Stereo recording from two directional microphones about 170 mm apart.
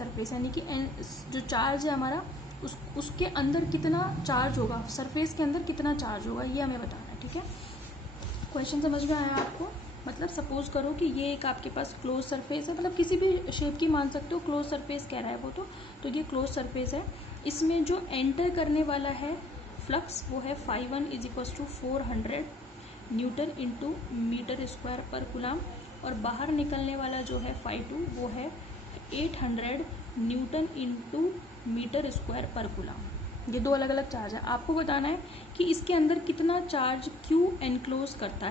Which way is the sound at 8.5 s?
30° left (ahead or behind).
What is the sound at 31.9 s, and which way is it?
A woman's voice, 35° left (ahead or behind).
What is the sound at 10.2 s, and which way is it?
A woman's voice, 30° left (ahead or behind).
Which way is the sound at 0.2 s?
20° left (ahead or behind).